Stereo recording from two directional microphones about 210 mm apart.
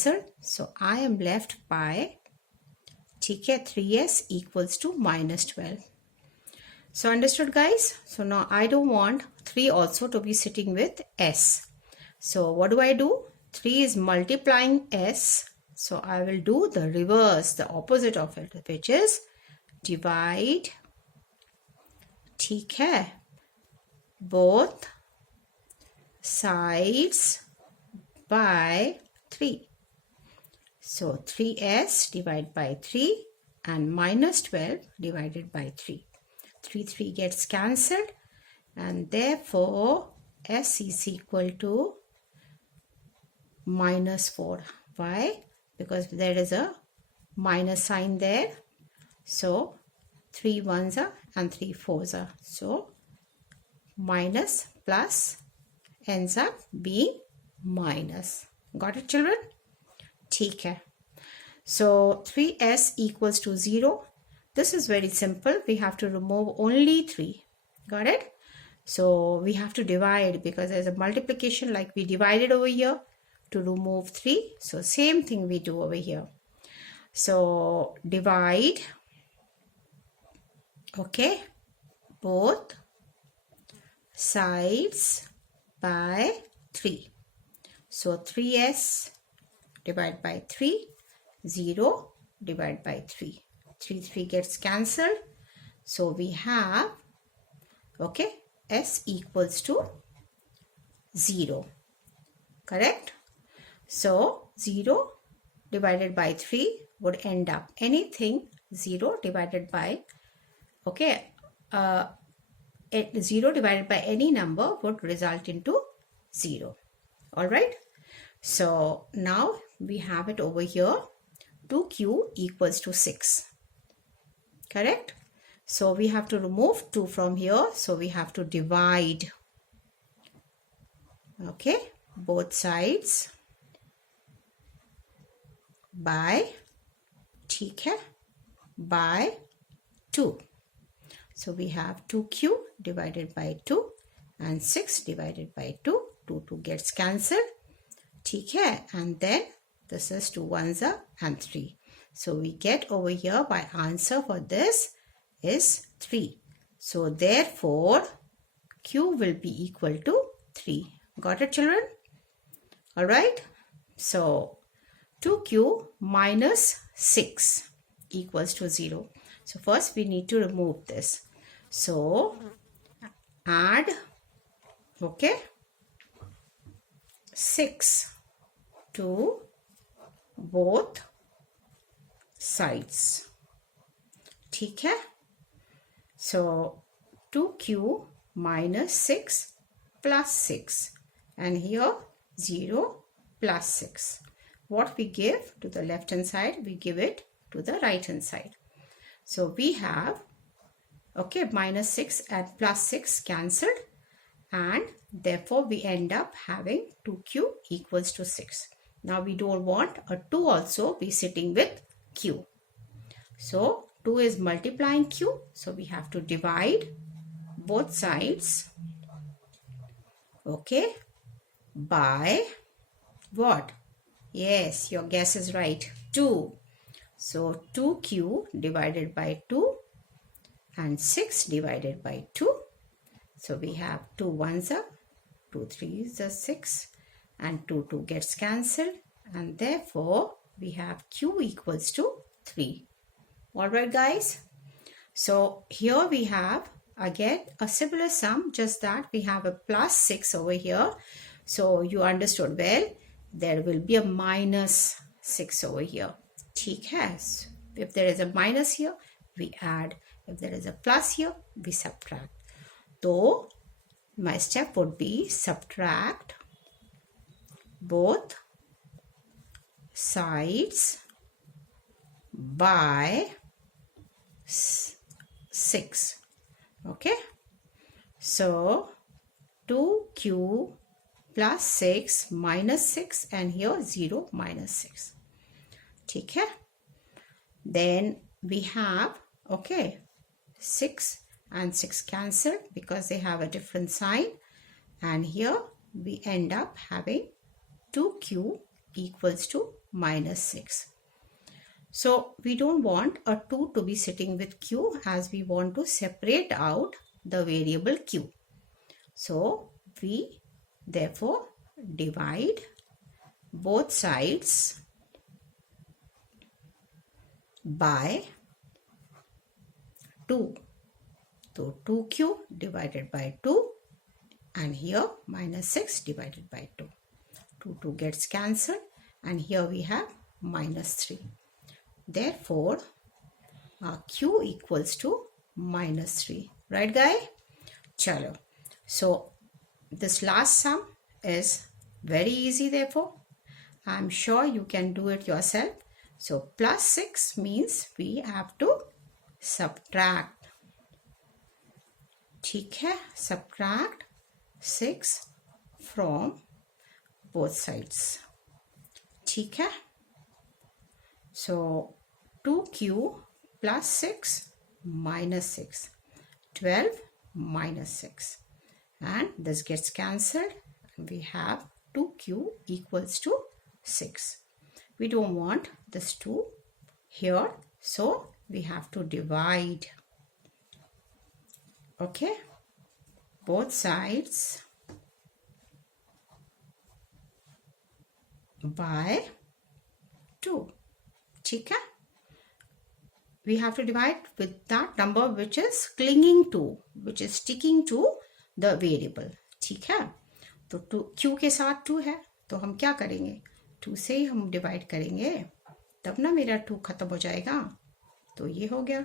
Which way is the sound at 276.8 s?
45° left (ahead or behind).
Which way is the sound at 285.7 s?
45° left (ahead or behind).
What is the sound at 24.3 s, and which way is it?
Speech, 45° left (ahead or behind).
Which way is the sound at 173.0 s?
45° left (ahead or behind).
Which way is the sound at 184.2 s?
45° left (ahead or behind).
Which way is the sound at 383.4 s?
50° left (ahead or behind).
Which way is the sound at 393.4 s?
50° left (ahead or behind).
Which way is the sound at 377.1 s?
50° left (ahead or behind).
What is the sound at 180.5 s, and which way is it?
Speech, 45° left (ahead or behind).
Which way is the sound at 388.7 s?
45° left (ahead or behind).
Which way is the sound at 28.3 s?
45° left (ahead or behind).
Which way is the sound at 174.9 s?
45° left (ahead or behind).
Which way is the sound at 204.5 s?
45° left (ahead or behind).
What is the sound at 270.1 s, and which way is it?
Speech, 45° left (ahead or behind).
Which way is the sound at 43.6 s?
45° left (ahead or behind).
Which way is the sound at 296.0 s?
45° left (ahead or behind).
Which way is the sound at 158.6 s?
45° left (ahead or behind).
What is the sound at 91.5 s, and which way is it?
A woman's voice, 45° left (ahead or behind).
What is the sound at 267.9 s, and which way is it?
Speech, 45° left (ahead or behind).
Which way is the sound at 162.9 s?
45° left (ahead or behind).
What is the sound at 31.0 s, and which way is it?
Speech, 45° left (ahead or behind).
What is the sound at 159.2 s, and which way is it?
Speech, 45° left (ahead or behind).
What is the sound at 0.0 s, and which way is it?
A woman's voice, 45° left (ahead or behind).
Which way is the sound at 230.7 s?
45° left (ahead or behind).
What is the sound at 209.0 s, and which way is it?
Speech, 45° left (ahead or behind).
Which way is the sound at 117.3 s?
55° left (ahead or behind).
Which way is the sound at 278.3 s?
45° left (ahead or behind).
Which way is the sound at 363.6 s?
50° left (ahead or behind).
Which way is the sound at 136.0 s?
45° left (ahead or behind).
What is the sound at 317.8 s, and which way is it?
Speech, 45° left (ahead or behind).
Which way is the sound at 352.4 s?
45° left (ahead or behind).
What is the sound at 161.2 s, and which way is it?
Speech, 45° left (ahead or behind).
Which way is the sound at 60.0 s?
45° left (ahead or behind).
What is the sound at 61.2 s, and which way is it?
Speech, 45° left (ahead or behind).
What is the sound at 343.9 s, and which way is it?
Speech, 50° left (ahead or behind).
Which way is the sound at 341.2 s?
50° left (ahead or behind).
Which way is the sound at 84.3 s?
45° left (ahead or behind).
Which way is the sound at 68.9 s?
45° left (ahead or behind).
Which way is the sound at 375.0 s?
50° left (ahead or behind).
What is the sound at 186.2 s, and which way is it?
Speech, 45° left (ahead or behind).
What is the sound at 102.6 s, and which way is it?
A woman's voice, 50° left (ahead or behind).